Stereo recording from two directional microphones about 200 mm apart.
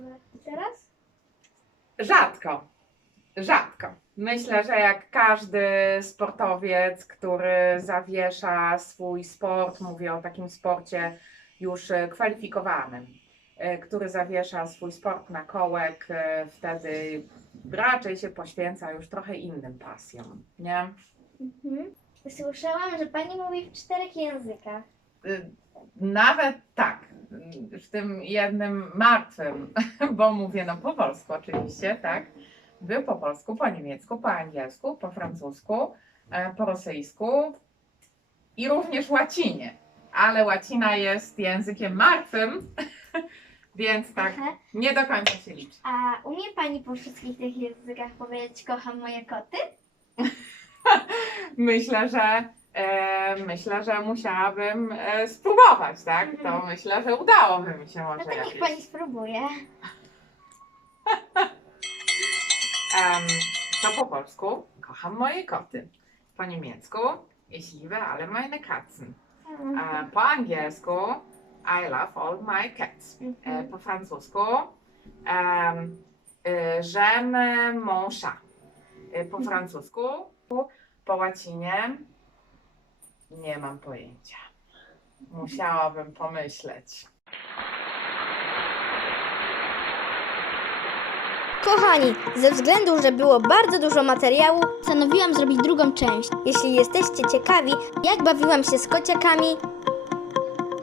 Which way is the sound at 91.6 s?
15° left (ahead or behind).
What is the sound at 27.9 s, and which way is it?
Speech, 5° left (ahead or behind).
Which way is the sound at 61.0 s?
15° left (ahead or behind).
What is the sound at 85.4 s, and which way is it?
Speech, 10° left (ahead or behind).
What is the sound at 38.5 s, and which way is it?
Speech, 5° left (ahead or behind).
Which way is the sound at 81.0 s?
10° left (ahead or behind).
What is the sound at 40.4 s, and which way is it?
A woman's voice, 5° left (ahead or behind).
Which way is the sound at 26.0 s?
5° left (ahead or behind).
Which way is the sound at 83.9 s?
15° left (ahead or behind).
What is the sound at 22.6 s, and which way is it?
Speech, 5° right (ahead or behind).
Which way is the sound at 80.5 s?
Centre (ahead or behind).